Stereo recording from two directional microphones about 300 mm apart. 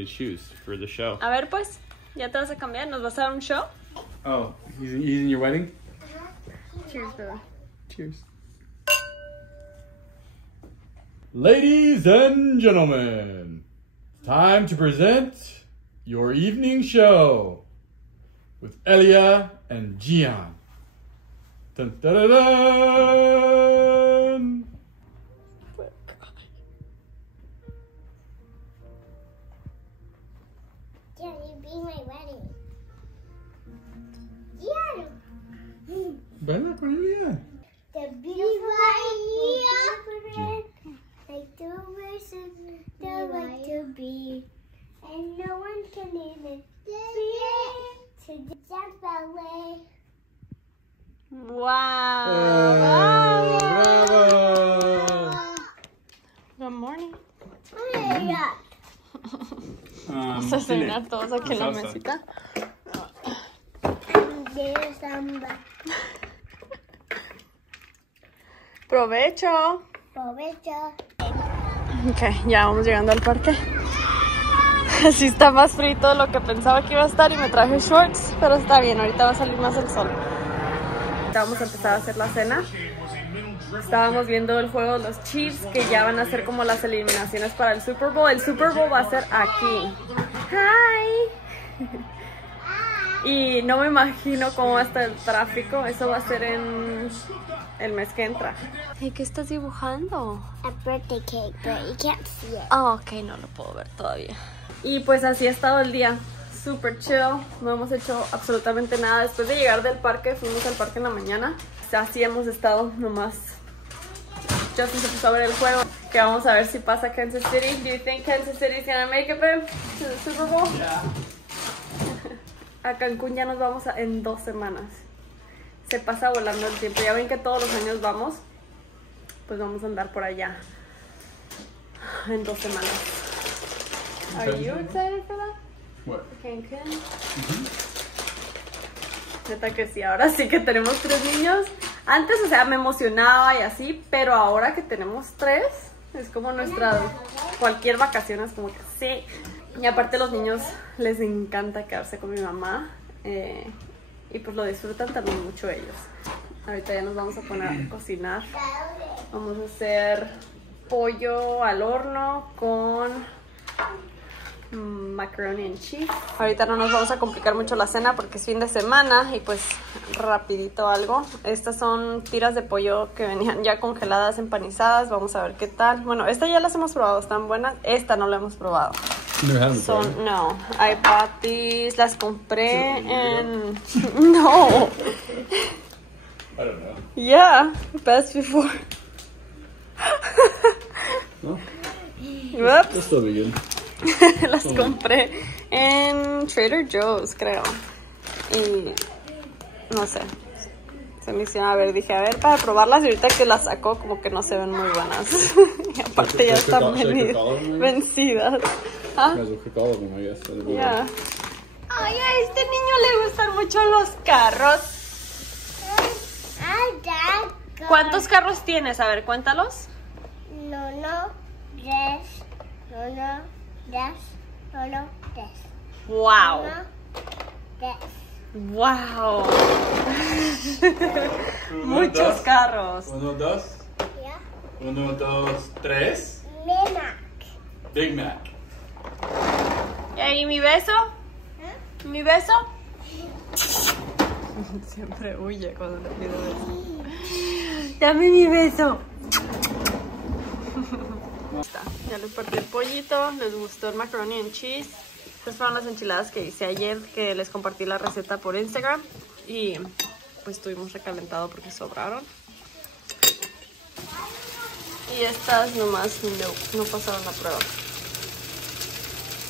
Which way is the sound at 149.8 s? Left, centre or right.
Centre.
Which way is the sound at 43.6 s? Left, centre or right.
Left.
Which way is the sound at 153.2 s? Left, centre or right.
Centre.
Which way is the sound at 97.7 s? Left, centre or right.
Centre.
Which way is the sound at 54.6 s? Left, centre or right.
Right.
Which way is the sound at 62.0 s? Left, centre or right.
Centre.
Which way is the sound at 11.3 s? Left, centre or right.
Right.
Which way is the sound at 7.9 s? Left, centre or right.
Centre.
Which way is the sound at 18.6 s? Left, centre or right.
Right.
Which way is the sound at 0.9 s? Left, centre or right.
Centre.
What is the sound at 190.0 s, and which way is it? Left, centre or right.
Gasp, centre.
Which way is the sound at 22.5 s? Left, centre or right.
Right.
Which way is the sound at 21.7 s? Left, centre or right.
Right.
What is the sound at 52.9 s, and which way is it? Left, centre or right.
Music, centre.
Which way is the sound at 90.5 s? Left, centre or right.
Centre.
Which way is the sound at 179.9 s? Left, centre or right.
Centre.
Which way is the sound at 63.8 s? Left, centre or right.
Centre.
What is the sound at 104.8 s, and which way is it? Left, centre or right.
A woman's voice, centre.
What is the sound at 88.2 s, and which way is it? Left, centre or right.
Speech, centre.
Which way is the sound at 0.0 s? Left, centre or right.
Left.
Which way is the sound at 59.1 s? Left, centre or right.
Centre.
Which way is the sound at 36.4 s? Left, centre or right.
Right.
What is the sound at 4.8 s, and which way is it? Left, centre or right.
Speech, centre.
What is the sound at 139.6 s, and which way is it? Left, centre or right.
A woman's voice, centre.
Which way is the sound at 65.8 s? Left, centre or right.
Centre.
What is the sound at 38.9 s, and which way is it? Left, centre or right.
Child singing, right.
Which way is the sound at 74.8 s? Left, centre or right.
Centre.